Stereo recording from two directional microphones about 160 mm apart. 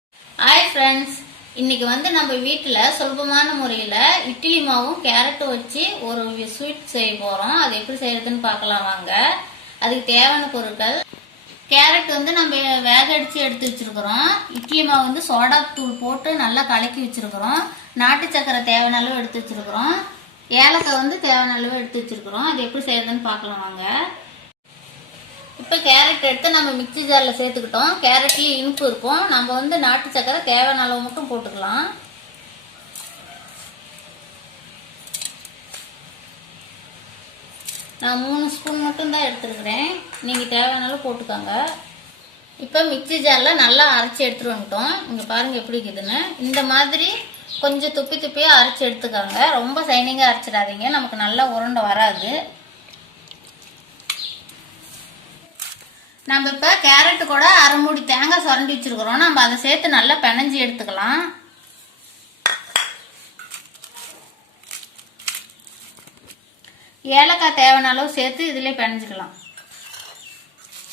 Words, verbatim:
Hi friends, இன்னைக்கு வந்து நம்ம வீட்டில் சுலபமான முறையில் இட்லி மாவும் கேரட்டும் வச்சு ஒரு ஸ்வீட் செய்ய போகிறோம். அது எப்படி செய்யறதுன்னு பார்க்கலாம் வாங்க. அதுக்கு தேவையான பொருட்கள்: கேரட் வந்து நம்ம வேக அடித்து எடுத்து வச்சிருக்கிறோம். இட்லி மாவு வந்து சோடா தூள் போட்டு நல்லா கலக்கி வச்சிருக்கிறோம். நாட்டு சக்கரை தேவையான அளவு எடுத்து வச்சிருக்கிறோம். ஏலக்காய் வந்து தேவையான அளவு எடுத்து வச்சிருக்கிறோம். அது எப்படி செய்யறதுன்னு பார்க்கலாம் வாங்க. இப்போ கேரட் எடுத்து நம்ம மிக்சி ஜாரில் சேர்த்துக்கிட்டோம். கேரட்லேயும் இனிப்பு இருக்கும். நம்ம வந்து நாட்டு சக்கரை தேவையான அளவு மட்டும் போட்டுக்கலாம். நான் மூணு ஸ்பூன் மட்டும் தான் எடுத்துருக்கிறேன். நீங்கள் தேவையான அளவு போட்டுக்கோங்க. இப்போ மிக்சி ஜாரில் நல்லா அரைச்சி எடுத்துகிட்டு வந்துட்டோம். இங்கே பாருங்கள் எப்படி இருக்குதுன்னு. இந்த மாதிரி கொஞ்சம் துப்பி துப்பியாக அரைச்சி எடுத்துக்கோங்க. ரொம்ப சைனிங்காக அரைச்சிடாதீங்க, நமக்கு நல்லா உருண்டை வராது. நம்ம இப்போ கேரட்டு கூட அரை மூடி தேங்காய் சுரண்டி வச்சிருக்கிறோம். நம்ம அதை சேர்த்து நல்லா பிணைஞ்சி எடுத்துக்கலாம். ஏலக்காய் தேவையான அளவு சேர்த்து இதிலே பிணைஞ்சிக்கலாம்.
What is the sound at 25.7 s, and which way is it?
A woman's voice, 35° left (ahead or behind).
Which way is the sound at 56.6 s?
20° left (ahead or behind).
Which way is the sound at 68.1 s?
Centre (ahead or behind).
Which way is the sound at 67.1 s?
10° left (ahead or behind).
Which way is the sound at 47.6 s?
Centre (ahead or behind).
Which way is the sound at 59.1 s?
10° left (ahead or behind).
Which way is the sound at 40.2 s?
35° left (ahead or behind).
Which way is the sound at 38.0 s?
30° left (ahead or behind).